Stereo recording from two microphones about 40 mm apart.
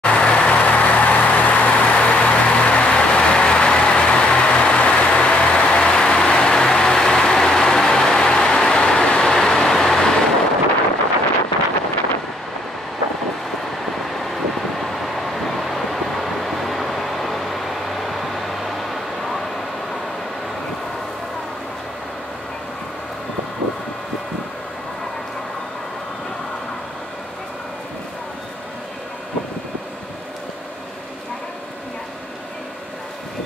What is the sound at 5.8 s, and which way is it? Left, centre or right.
Vehicle, left.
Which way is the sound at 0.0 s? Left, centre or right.
Left.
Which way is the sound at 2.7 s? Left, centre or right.
Left.